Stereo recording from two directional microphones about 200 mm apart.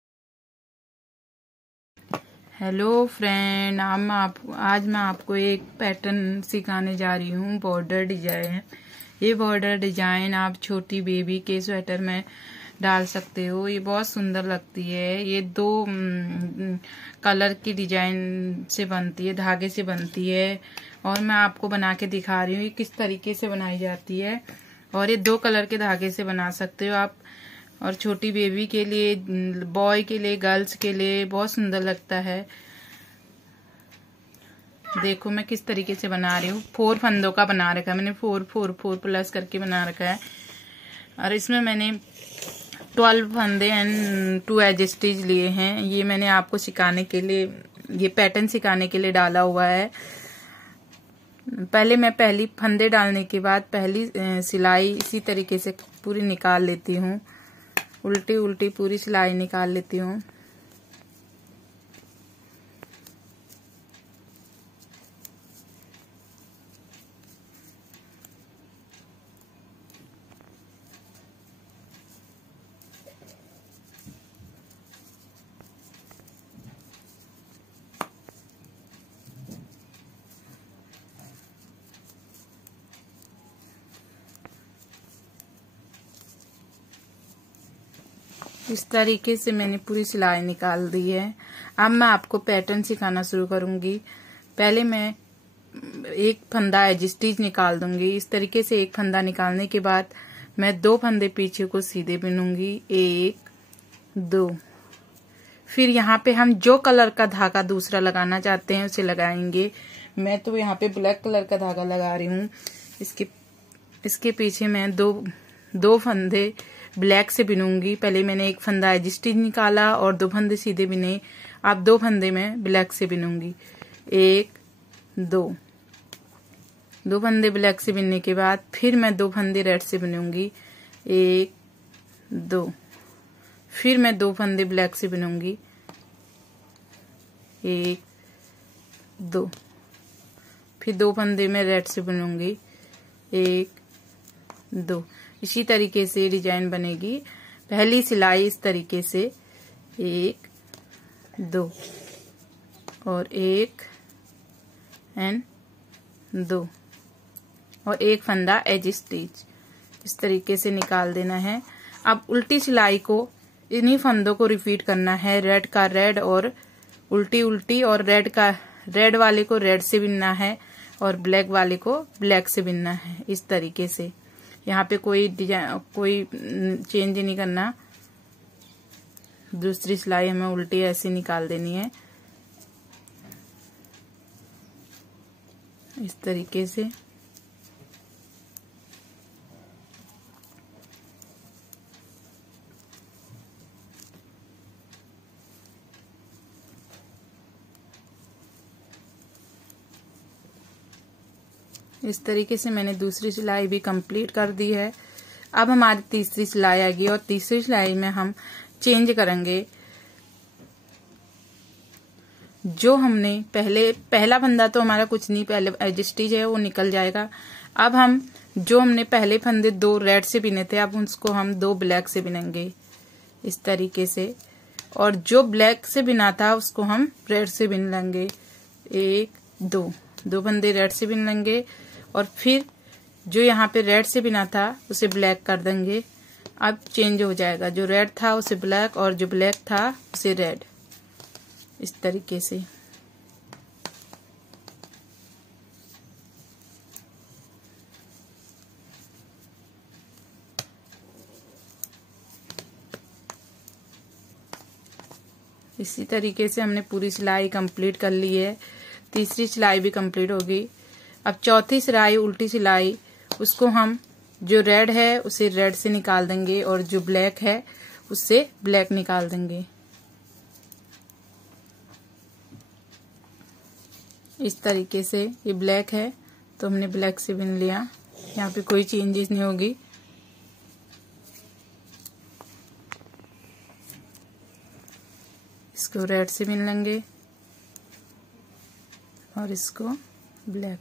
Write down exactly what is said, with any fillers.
Hello friend, हम आप आज मैं आपको एक पैटर्न सिखाने जा रही हूँ, बॉर्डर डिजाइन। ये बॉर्डर डिजाइन आप छोटी बेबी के स्वेटर में डाल सकते हो। ये बहुत सुंदर लगती है। ये दो कलर की डिजाइन से बनती है, धागे से बनती है, और मैं आपको बना के दिखा रही हूँ ये किस तरीके से बनाई जाती है। और ये दो कलर के धागे से बना सकते हो आप। और छोटी बेबी के लिए, बॉय के लिए, गर्ल्स के लिए बहुत सुंदर लगता है। देखो मैं किस तरीके से बना रही हूँ। फोर फंदों का बना रखा है मैंने, फोर फोर फोर प्लस करके बना रखा है। और इसमें मैंने ट्वेल्व फंदे एंड टू एज स्टिच लिए हैं। ये मैंने आपको सिखाने के लिए, ये पैटर्न सिखाने के लिए डाला हुआ है। पहले मैं पहली फंदे डालने के बाद पहली सिलाई इसी तरीके से पूरी निकाल लेती हूँ। उल्टी उल्टी पूरी सिलाई निकाल लेती हूँ। इस तरीके से मैंने पूरी सिलाई निकाल दी है। अब मैं आपको पैटर्न सिखाना शुरू करूंगी। पहले मैं एक फंदा एज स्टिच निकाल दूंगी। इस तरीके से एक फंदा निकालने के बाद मैं दो फंदे पीछे को सीधे बुनूंगी, एक दो। फिर यहाँ पे हम जो कलर का धागा दूसरा लगाना चाहते हैं उसे लगाएंगे। मैं तो यहाँ पे ब्लैक कलर का धागा लगा रही हूँ। इसके इसके पीछे मैं दो दो फंदे ब्लैक से बिनूंगी। पहले मैंने एक फंदा एज स्टिच निकाला और दो फंदे सीधे बिने। अब दो फंदे में ब्लैक से बिनूंगी, एक दो। दो फंदे ब्लैक से बिनने के बाद फिर मैं दो फंदे रेड से बिनूंगी, एक दो। फिर मैं दो फंदे ब्लैक से बिनूंगी, एक दो। फिर दो फंदे में रेड से बिनूंगी, एक दो। इसी तरीके से डिजाइन बनेगी। पहली सिलाई इस तरीके से, एक दो और एक एंड दो, और एक फंदा एज स्टिच इस तरीके से निकाल देना है। अब उल्टी सिलाई को इन्हीं फंदों को रिपीट करना है। रेड का रेड और उल्टी उल्टी, और रेड का रेड वाले को रेड से बिनना है और ब्लैक वाले को ब्लैक से बिनना है। इस तरीके से यहाँ पे कोई डिजाइन, कोई चेंज नहीं करना। दूसरी सिलाई हमें उल्टी ऐसे निकाल देनी है, इस तरीके से। इस तरीके से मैंने दूसरी सिलाई भी कंप्लीट कर दी है। अब हमारी तीसरी सिलाई आएगी, और तीसरी सिलाई में हम चेंज करेंगे। जो हमने पहले पहला फंदा तो हमारा कुछ नहीं, पहले एज स्टिच है वो निकल जाएगा। अब हम जो हमने पहले फंदे दो रेड से बिने थे, अब उसको हम दो ब्लैक से बिनेंगे इस तरीके से। और जो ब्लैक से बिना था उसको हम रेड से बिन लेंगे, एक दो। दो फंदे रेड से बिन लेंगे, और फिर जो यहाँ पे रेड से बिना था उसे ब्लैक कर देंगे। अब चेंज हो जाएगा, जो रेड था उसे ब्लैक और जो ब्लैक था उसे रेड, इस तरीके से। इसी तरीके से हमने पूरी सिलाई कंप्लीट कर ली है। तीसरी सिलाई भी कंप्लीट होगी। अब चौथी सिलाई उल्टी सिलाई, उसको हम जो रेड है उसे रेड से निकाल देंगे और जो ब्लैक है उससे ब्लैक निकाल देंगे, इस तरीके से। ये ब्लैक है तो हमने ब्लैक से बिन लिया, यहाँ पे कोई चेंजेस नहीं होगी। इसको रेड से बिन लेंगे और इसको ब्लैक।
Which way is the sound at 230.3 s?
15° left (ahead or behind).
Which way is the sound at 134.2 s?
15° left (ahead or behind).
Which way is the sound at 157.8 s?
15° left (ahead or behind).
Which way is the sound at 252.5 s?
15° left (ahead or behind).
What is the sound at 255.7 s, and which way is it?
Speech, 15° left (ahead or behind).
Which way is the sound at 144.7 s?
15° left (ahead or behind).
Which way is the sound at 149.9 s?
15° left (ahead or behind).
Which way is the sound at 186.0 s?
15° left (ahead or behind).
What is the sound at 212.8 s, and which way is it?
A woman's voice, 15° left (ahead or behind).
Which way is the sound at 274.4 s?
15° left (ahead or behind).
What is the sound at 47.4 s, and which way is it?
A woman's voice, 15° left (ahead or behind).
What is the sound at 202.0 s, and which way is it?
A woman's voice, 15° left (ahead or behind).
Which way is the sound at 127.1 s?
15° left (ahead or behind).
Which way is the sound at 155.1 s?
10° left (ahead or behind).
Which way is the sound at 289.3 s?
15° left (ahead or behind).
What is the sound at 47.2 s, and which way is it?
Speech, centre (ahead or behind).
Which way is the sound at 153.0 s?
15° left (ahead or behind).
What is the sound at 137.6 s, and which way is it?
Speech, 15° left (ahead or behind).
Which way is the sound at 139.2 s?
10° left (ahead or behind).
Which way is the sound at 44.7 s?
15° left (ahead or behind).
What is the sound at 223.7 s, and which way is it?
Speech, 15° left (ahead or behind).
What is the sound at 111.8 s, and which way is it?
Speech, 20° left (ahead or behind).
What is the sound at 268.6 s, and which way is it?
A woman's voice, 15° left (ahead or behind).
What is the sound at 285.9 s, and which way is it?
A woman's voice, 15° left (ahead or behind).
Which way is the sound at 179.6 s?
15° left (ahead or behind).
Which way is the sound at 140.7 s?
15° left (ahead or behind).